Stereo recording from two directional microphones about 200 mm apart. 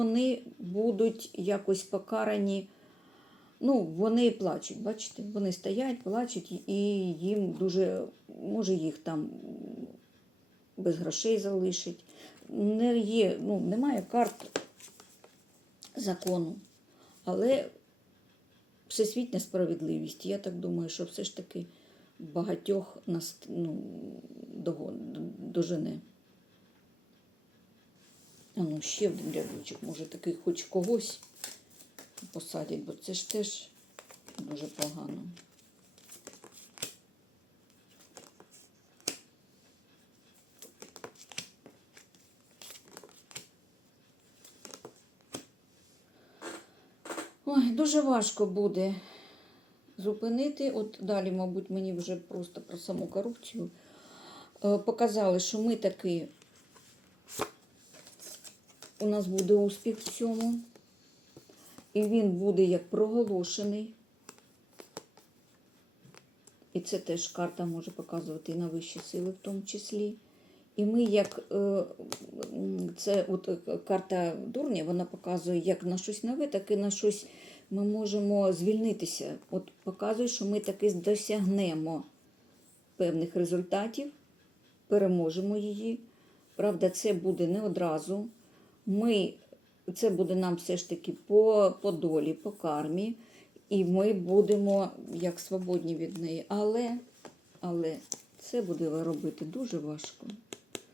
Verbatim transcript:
вони будуть якось покарані. Ну, вони плачуть, бачите? Вони стоять, плачуть, і їм дуже, може їх там без грошей залишить. Не є, ну, немає карт закону, але всесвітня справедливість. Я так думаю, що все ж таки багатьох нас, ну, дожене. А ну, ще один рядочок, може такий хоч когось посадять, бо це ж теж дуже погано. Ой, дуже важко буде зупинити. От далі, мабуть, мені вже просто про саму корупцію показали, що ми таки, у нас буде успіх в цьому. І він буде як проголошений. І це теж карта може показувати і на вищі сили в тому числі. І ми як, це от карта дурня, вона показує як на щось нове, так і на щось ми можемо звільнитися. От показує, що ми таки досягнемо певних результатів, переможемо її. Правда, це буде не одразу. Ми, це буде нам все ж таки по, по долі, по кармі. І ми будемо як свободні від неї. Але, але це буде робити дуже важко.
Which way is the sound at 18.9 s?
Centre (ahead or behind).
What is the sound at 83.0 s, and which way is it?
Speech, centre (ahead or behind).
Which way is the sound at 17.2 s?
Centre (ahead or behind).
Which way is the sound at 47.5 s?
5° right (ahead or behind).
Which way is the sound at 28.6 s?
Centre (ahead or behind).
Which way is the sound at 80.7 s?
5° right (ahead or behind).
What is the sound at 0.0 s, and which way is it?
Speech, centre (ahead or behind).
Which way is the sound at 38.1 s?
15° right (ahead or behind).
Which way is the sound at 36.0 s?
10° right (ahead or behind).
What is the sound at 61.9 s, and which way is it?
Speech, centre (ahead or behind).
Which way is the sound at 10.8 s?
Centre (ahead or behind).